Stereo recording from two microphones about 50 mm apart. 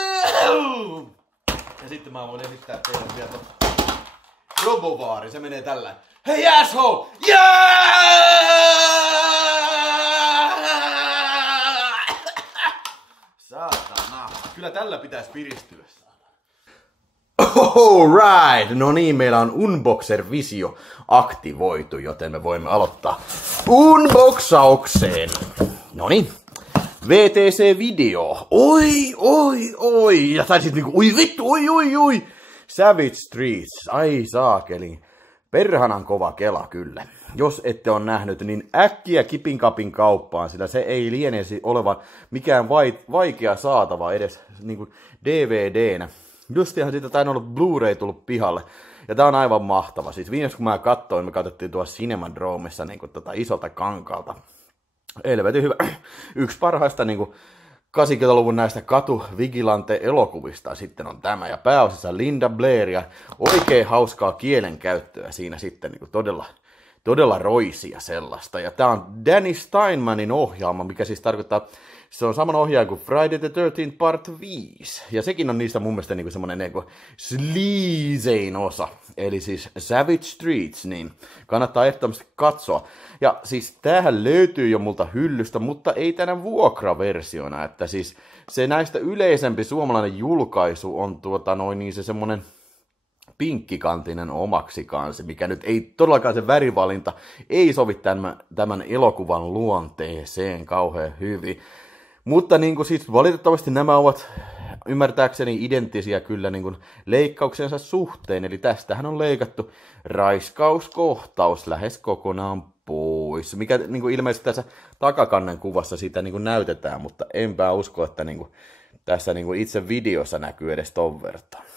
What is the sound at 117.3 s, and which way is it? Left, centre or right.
Speech, right.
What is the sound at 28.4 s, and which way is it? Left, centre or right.
Speech, centre.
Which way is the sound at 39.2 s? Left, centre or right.
Right.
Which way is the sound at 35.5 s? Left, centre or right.
Right.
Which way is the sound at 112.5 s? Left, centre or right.
Right.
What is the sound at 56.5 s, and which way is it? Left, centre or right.
Speech, right.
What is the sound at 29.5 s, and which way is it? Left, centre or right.
Speech, right.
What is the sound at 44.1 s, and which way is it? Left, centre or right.
Speech, right.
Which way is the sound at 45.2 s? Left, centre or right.
Centre.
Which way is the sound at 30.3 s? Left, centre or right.
Right.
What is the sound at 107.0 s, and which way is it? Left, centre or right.
Speech, right.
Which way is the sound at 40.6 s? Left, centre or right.
Right.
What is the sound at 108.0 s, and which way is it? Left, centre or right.
Speech, centre.